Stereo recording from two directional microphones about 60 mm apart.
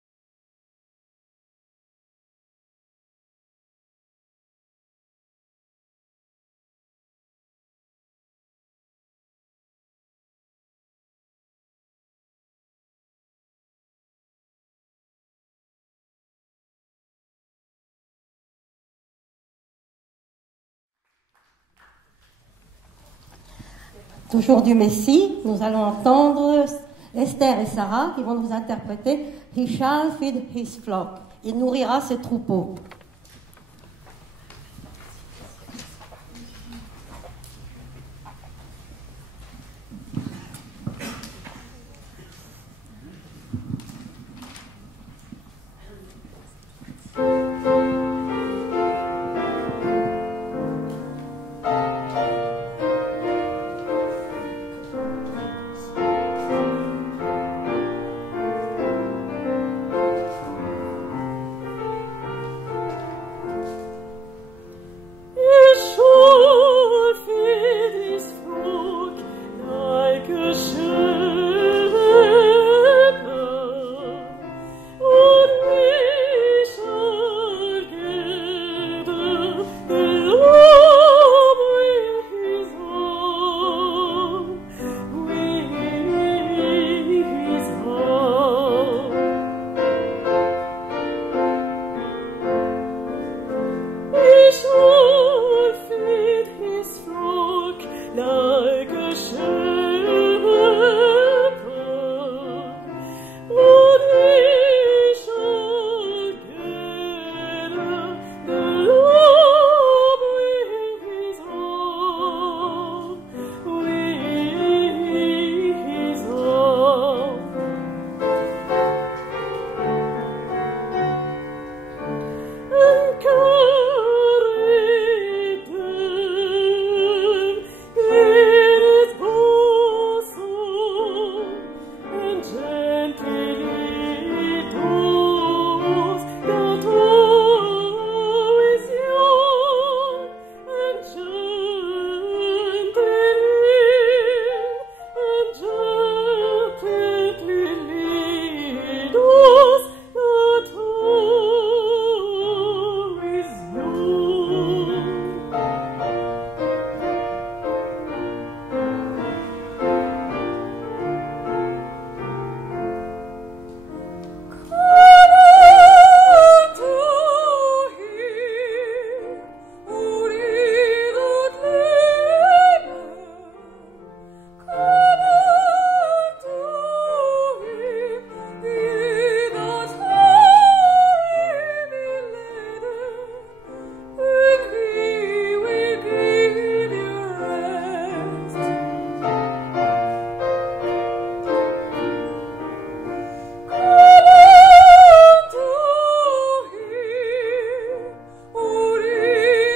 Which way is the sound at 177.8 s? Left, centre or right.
Right.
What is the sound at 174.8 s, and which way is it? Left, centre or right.
Music, right.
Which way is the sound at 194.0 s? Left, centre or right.
Right.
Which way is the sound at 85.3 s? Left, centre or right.
Right.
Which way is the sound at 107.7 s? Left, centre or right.
Right.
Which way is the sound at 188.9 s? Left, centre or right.
Centre.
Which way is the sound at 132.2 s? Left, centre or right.
Right.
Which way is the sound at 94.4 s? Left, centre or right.
Right.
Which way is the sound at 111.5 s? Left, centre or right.
Right.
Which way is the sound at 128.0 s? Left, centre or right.
Right.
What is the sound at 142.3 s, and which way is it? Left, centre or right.
Humming, right.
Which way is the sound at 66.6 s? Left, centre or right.
Right.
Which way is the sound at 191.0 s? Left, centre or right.
Centre.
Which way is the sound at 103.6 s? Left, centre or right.
Right.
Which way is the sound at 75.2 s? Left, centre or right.
Right.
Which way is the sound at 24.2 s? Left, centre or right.
Centre.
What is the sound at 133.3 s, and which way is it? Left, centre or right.
Music, right.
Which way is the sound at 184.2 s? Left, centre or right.
Right.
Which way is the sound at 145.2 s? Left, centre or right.
Right.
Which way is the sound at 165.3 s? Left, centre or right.
Right.